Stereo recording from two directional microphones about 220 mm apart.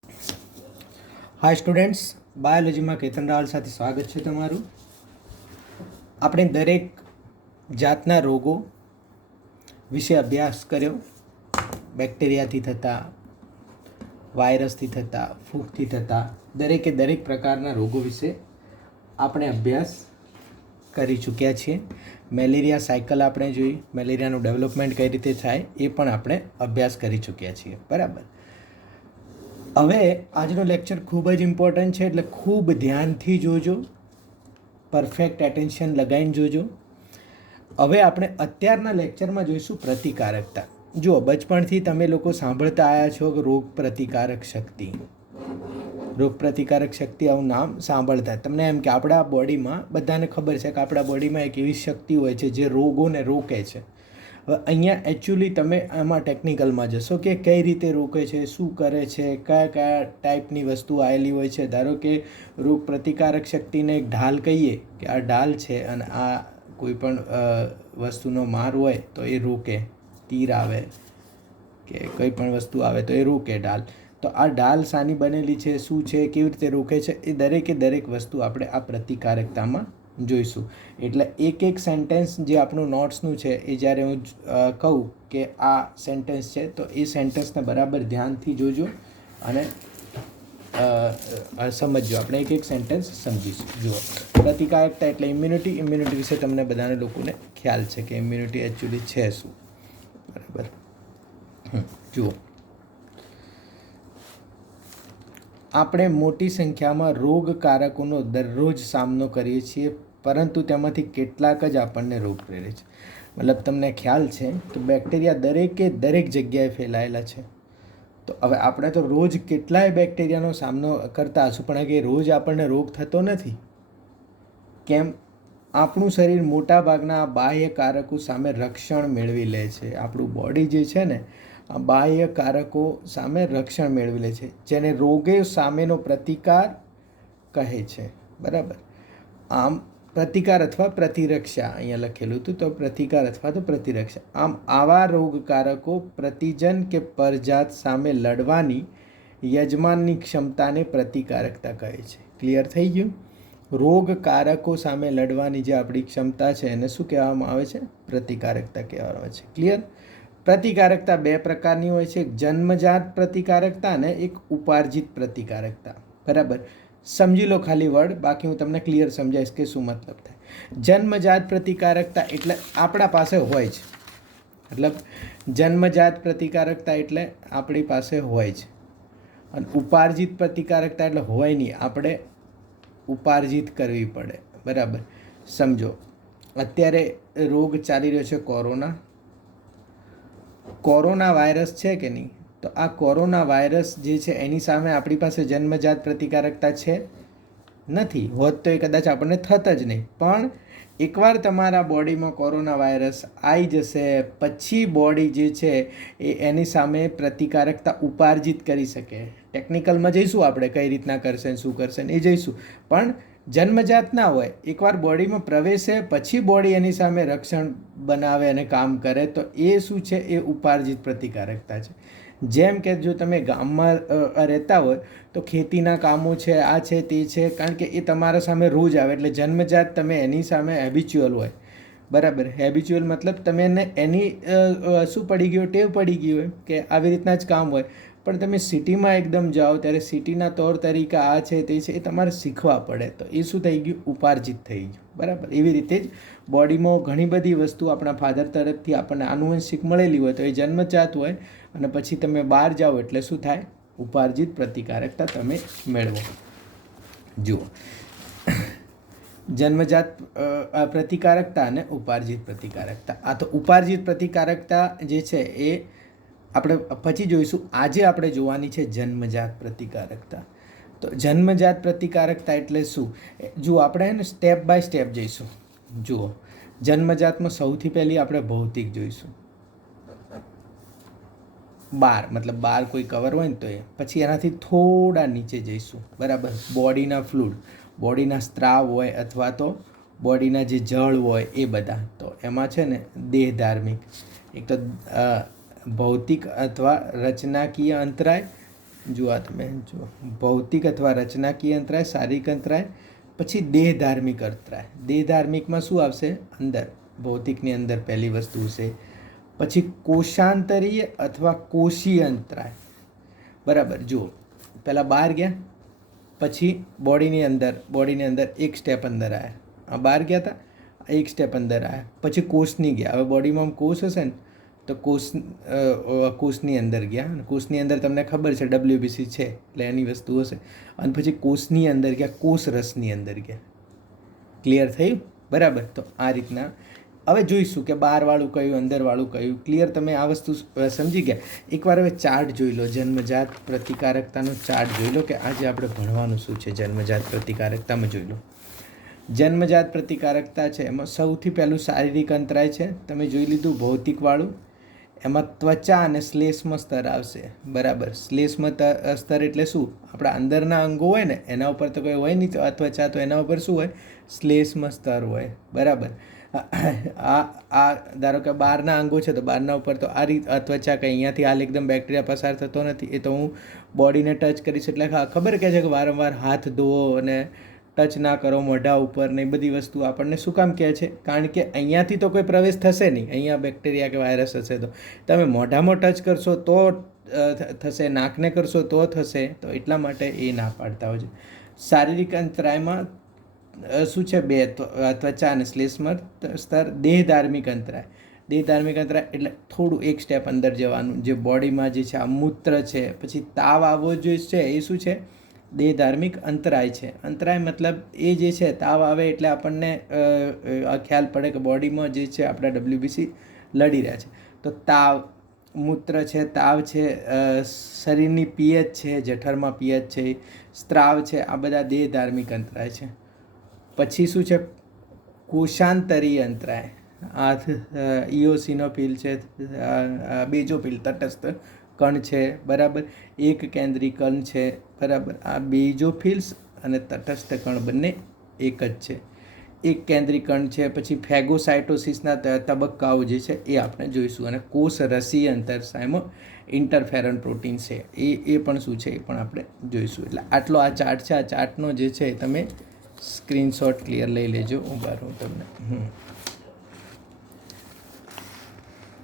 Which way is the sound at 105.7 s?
50° right (ahead or behind).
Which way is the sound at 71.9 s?
55° right (ahead or behind).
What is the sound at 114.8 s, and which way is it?
Speech, 50° right (ahead or behind).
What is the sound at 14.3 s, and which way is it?
Speech, 50° right (ahead or behind).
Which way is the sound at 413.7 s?
50° right (ahead or behind).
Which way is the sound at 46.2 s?
50° right (ahead or behind).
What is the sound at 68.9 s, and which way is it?
Speech, 50° right (ahead or behind).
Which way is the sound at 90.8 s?
55° right (ahead or behind).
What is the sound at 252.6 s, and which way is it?
Speech, 50° right (ahead or behind).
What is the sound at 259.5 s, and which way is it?
Speech, 55° right (ahead or behind).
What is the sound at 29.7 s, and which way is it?
Speech, 50° right (ahead or behind).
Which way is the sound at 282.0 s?
50° right (ahead or behind).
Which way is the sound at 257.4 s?
55° right (ahead or behind).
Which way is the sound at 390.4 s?
50° right (ahead or behind).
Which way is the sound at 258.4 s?
50° right (ahead or behind).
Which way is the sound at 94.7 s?
50° right (ahead or behind).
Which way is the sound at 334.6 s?
50° right (ahead or behind).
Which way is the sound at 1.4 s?
50° right (ahead or behind).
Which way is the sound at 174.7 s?
50° right (ahead or behind).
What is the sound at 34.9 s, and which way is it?
Speech, 50° right (ahead or behind).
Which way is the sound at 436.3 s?
50° right (ahead or behind).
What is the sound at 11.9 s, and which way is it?
Speech, 50° right (ahead or behind).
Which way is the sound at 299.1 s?
50° right (ahead or behind).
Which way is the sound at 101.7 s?
50° right (ahead or behind).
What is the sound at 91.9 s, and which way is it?
Speech, 50° right (ahead or behind).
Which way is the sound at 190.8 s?
50° right (ahead or behind).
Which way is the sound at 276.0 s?
55° right (ahead or behind).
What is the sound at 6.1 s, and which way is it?
Speech, 55° right (ahead or behind).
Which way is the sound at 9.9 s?
50° right (ahead or behind).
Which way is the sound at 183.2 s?
50° right (ahead or behind).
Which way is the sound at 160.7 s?
50° right (ahead or behind).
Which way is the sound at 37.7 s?
50° right (ahead or behind).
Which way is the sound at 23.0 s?
50° right (ahead or behind).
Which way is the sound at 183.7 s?
50° right (ahead or behind).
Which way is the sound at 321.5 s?
50° right (ahead or behind).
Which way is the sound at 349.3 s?
50° right (ahead or behind).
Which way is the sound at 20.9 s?
50° right (ahead or behind).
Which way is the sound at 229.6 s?
50° right (ahead or behind).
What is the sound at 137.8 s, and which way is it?
Speech, 50° right (ahead or behind).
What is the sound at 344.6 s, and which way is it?
Speech, 50° right (ahead or behind).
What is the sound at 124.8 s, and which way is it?
Speech, 55° right (ahead or behind).